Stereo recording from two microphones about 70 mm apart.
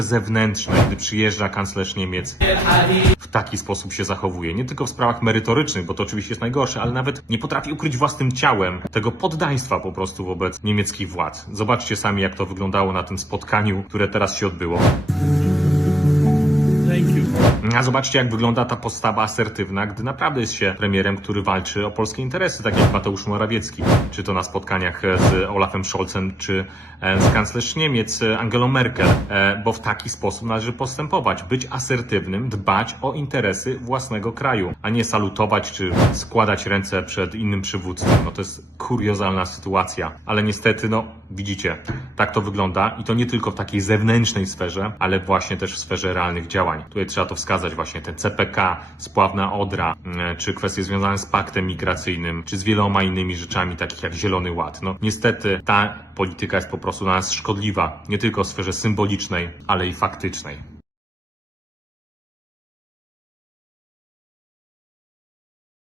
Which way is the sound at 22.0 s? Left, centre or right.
Left.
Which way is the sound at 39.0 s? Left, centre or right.
Left.